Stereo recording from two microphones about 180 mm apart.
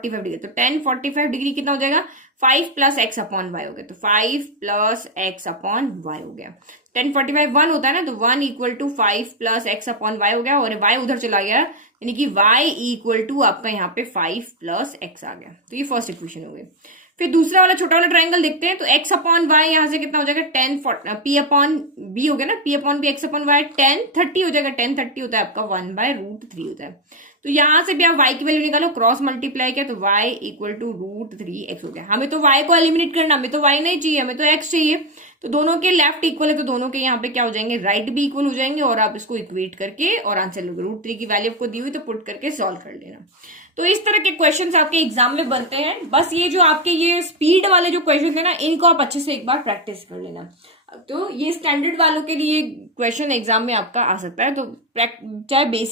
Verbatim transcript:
Degree, तो ten forty five degree कितना हो जाएगा, five plus x upon Y हो गया, तो five plus x upon Y हो गया। टेन फोर्टी फाइव वन होता है ना, तो one equal to five plus x upon Y हो गया, और वाई उधर चला गया, यानी कि वाई इक्वल टू आपका यहाँ पे फाइव प्लस एक्स आ गया। तो ये फर्स्ट इक्वेशन हो गई। फिर दूसरा वाला छोटा वाला ट्रायंगल देखते हैं, तो एक्स अपॉन वाई यहाँ से कितना हो जाएगा, टेन पी अपॉन बी हो गया ना, P upon B x upon Y ten thirty हो जाएगा, टेन थर्टी होता है आपका वन बाय रूट थ्री होता है। तो यहां से भी आप y की वैल्यू निकालो, क्रॉस मल्टीप्लाई किया तो y equal to root three x हो गया। हमें तो y को एलिमिनेट करना, हमें तो y नहीं चाहिए, हमें तो x चाहिए। तो दोनों के लेफ्ट इक्वल है, तो दोनों के यहाँ पे क्या हो जाएंगे, राइट भी इक्वल हो जाएंगे, और आप इसको इक्वेट करके और आंसर लोगे। रूट थ्री की वैल्यू आपको दी हुई तो पुट करके सॉल्व कर लेना। तो इस तरह के क्वेश्चंस आपके एग्जाम में बनते हैं। बस ये जो आपके ये स्पीड वाले जो क्वेश्चन है ना, इनको आप अच्छे से एक बार प्रैक्टिस कर लेना। तो ये स्टैंडर्ड वालों के लिए क्वेश्चन एग्जाम में आपका आ सकता है, तो चाहे बेसिक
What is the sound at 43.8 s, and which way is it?
A woman's voice, 40° right (ahead or behind).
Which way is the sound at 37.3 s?
45° right (ahead or behind).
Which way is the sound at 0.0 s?
45° right (ahead or behind).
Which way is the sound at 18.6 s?
45° right (ahead or behind).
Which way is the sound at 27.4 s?
45° right (ahead or behind).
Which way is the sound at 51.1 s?
30° right (ahead or behind).